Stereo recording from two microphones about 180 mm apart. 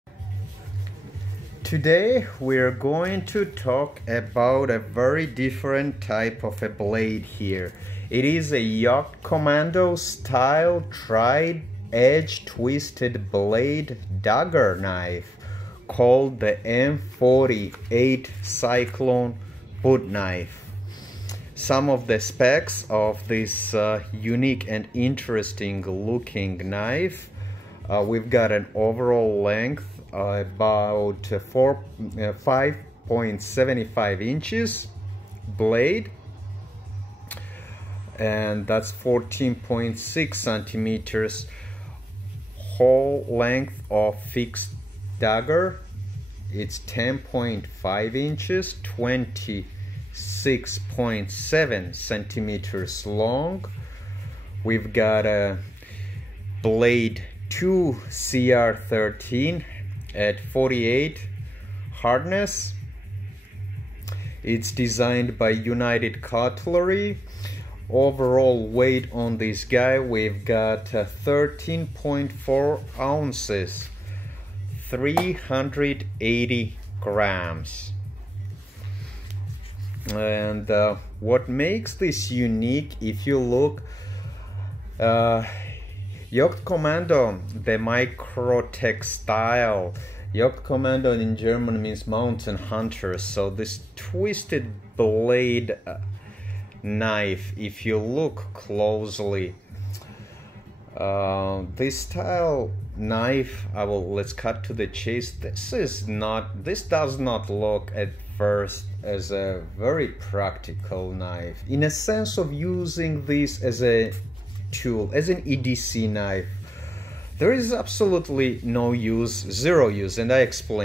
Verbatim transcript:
Today we're going to talk about a very different type of a blade here. It is a Yacht Commando style tri-edge twisted blade dagger knife called the M forty-eight Cyclone Boot Knife. Some of the specs of this uh, unique and interesting looking knife. Uh, we've got an overall length uh, about four, uh, five point seven five inches blade, and that's fourteen point six centimeters. Whole length of fixed dagger, it's ten point five inches, twenty-six point seven centimeters long. We've got a blade two C R thirteen at forty-eight hardness. It's designed by United Cutlery. Overall weight on this guy, we've got uh, thirteen point four ounces, three hundred eighty grams. And uh, what makes this unique, if you look, uh, Yacht Commando, the Microtech style. Yacht Commando in German means mountain hunters. So this twisted blade uh, knife, if you look closely, uh, this style knife, I will let's cut to the chase. This is not, this does not look at first as a very practical knife in a sense of using this as a tool, as an E D C knife. There is absolutely no use, zero use, and I explain.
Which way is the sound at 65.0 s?
15° left (ahead or behind).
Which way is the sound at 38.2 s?
10° left (ahead or behind).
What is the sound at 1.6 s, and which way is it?
Speech, 20° left (ahead or behind).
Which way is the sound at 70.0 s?
20° left (ahead or behind).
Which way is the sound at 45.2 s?
20° left (ahead or behind).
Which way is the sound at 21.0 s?
20° left (ahead or behind).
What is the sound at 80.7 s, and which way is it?
Speech, 15° left (ahead or behind).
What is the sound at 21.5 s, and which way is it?
Speech, 5° left (ahead or behind).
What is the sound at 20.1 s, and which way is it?
Speech, 10° left (ahead or behind).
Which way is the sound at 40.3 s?
10° left (ahead or behind).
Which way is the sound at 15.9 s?
5° left (ahead or behind).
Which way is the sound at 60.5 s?
10° left (ahead or behind).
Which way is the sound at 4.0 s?
Centre (ahead or behind).